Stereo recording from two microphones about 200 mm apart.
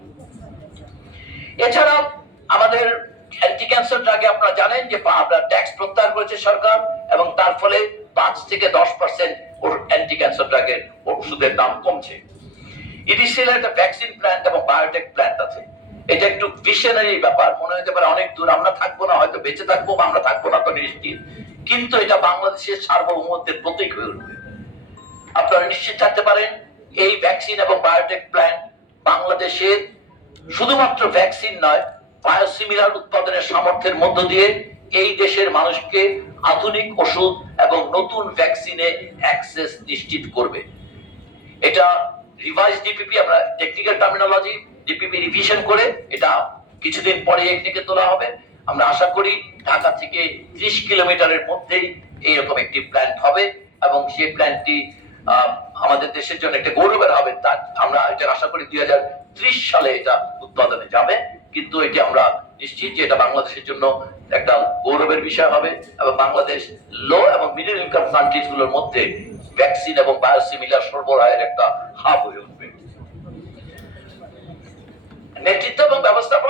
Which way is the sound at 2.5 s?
20° left (ahead or behind).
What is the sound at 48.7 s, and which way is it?
Speech, 20° left (ahead or behind).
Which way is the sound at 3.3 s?
20° left (ahead or behind).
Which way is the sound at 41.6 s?
20° left (ahead or behind).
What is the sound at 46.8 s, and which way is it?
Speech, 20° left (ahead or behind).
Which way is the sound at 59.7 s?
20° left (ahead or behind).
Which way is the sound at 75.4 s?
20° left (ahead or behind).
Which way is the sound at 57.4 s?
20° left (ahead or behind).